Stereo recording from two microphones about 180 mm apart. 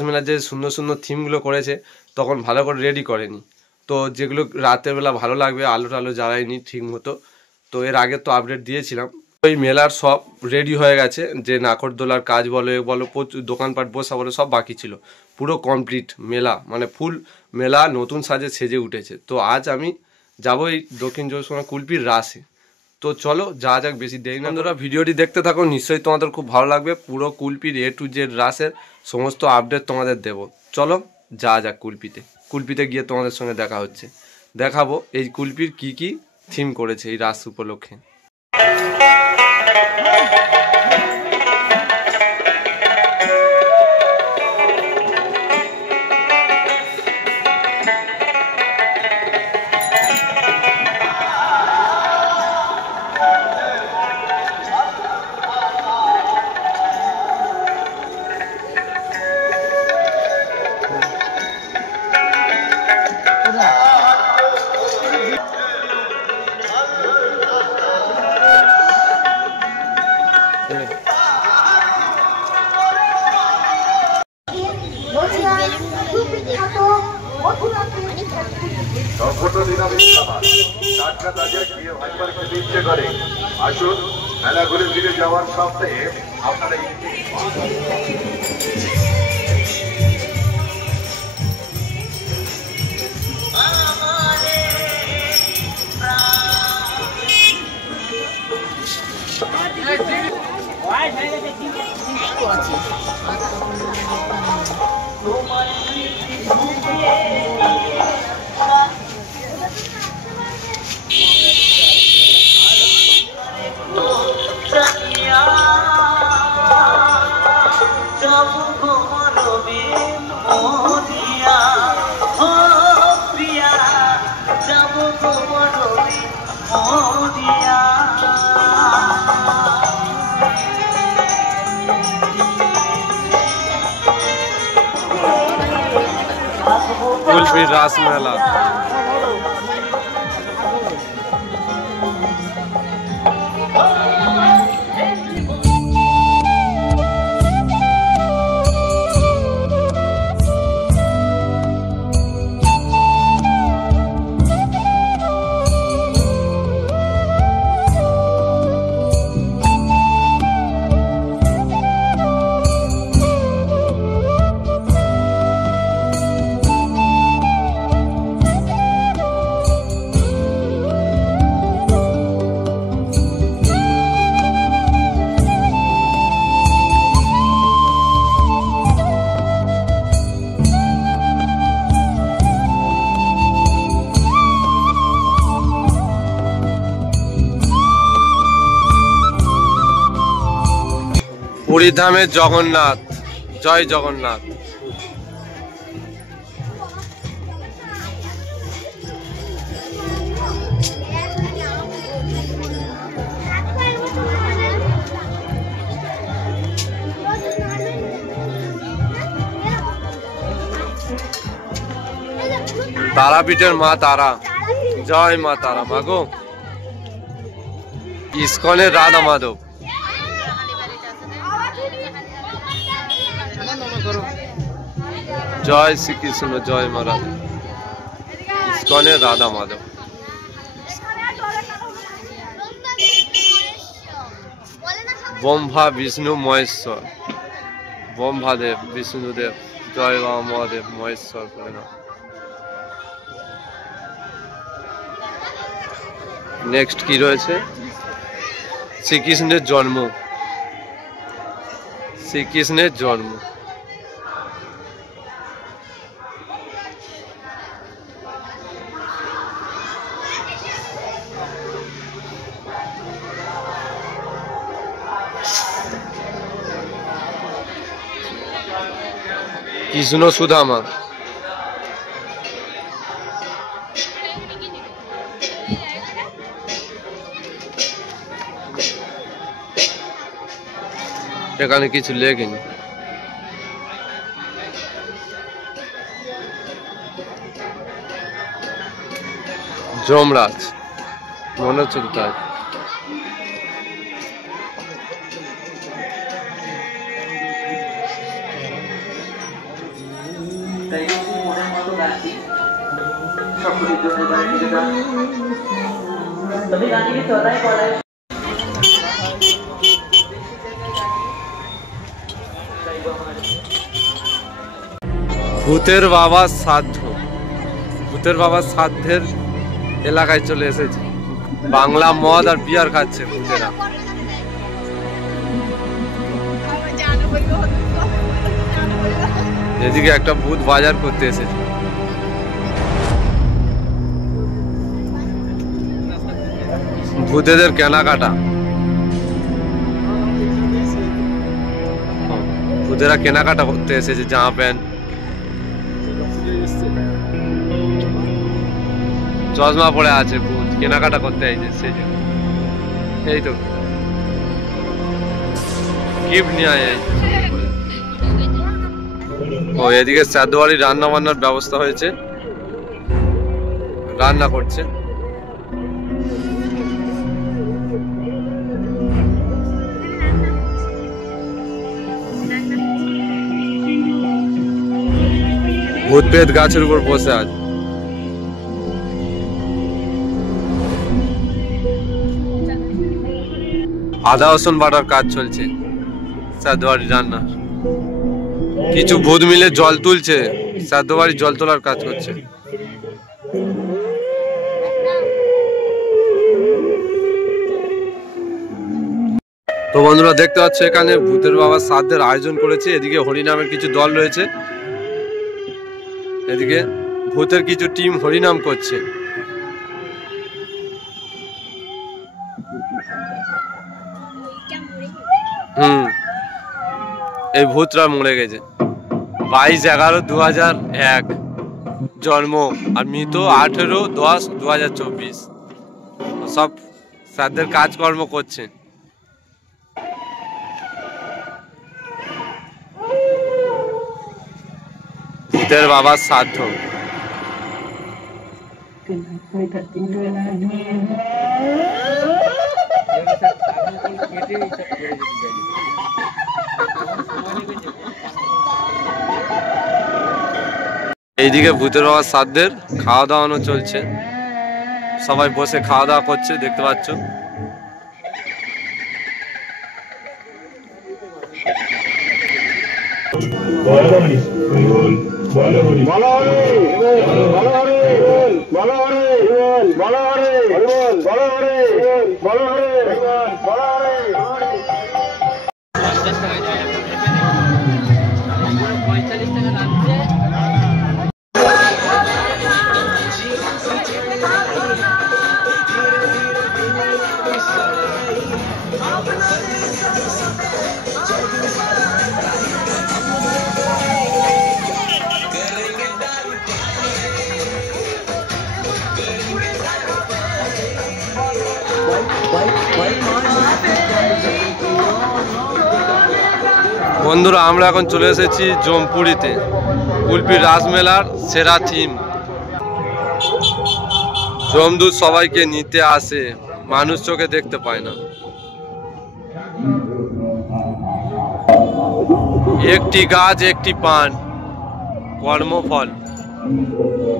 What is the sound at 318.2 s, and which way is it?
Speech, centre (ahead or behind).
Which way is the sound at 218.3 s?
5° right (ahead or behind).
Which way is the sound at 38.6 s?
40° right (ahead or behind).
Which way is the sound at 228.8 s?
Centre (ahead or behind).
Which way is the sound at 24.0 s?
5° left (ahead or behind).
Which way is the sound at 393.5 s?
20° right (ahead or behind).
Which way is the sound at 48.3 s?
60° right (ahead or behind).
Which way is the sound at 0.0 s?
Centre (ahead or behind).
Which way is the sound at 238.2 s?
Centre (ahead or behind).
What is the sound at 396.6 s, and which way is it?
Music, 30° right (ahead or behind).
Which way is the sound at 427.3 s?
Centre (ahead or behind).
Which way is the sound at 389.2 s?
Centre (ahead or behind).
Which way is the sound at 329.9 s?
Centre (ahead or behind).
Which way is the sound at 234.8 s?
15° right (ahead or behind).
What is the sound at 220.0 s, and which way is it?
Children playing, 20° right (ahead or behind).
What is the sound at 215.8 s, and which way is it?
Speech, centre (ahead or behind).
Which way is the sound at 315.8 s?
5° left (ahead or behind).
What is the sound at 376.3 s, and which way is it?
Speech, centre (ahead or behind).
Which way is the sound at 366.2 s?
Centre (ahead or behind).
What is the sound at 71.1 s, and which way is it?
Music, 45° left (ahead or behind).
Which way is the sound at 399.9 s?
Centre (ahead or behind).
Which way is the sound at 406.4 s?
Centre (ahead or behind).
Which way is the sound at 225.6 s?
5° right (ahead or behind).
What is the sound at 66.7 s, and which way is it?
Music, 45° left (ahead or behind).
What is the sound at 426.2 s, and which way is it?
Music, centre (ahead or behind).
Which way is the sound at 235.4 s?
Centre (ahead or behind).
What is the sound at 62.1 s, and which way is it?
Music, 70° right (ahead or behind).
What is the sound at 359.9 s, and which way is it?
Speech, 5° right (ahead or behind).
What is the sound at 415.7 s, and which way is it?
Speech, 10° right (ahead or behind).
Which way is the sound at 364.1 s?
Centre (ahead or behind).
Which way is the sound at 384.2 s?
10° right (ahead or behind).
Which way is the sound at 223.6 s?
25° right (ahead or behind).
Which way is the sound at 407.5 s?
Centre (ahead or behind).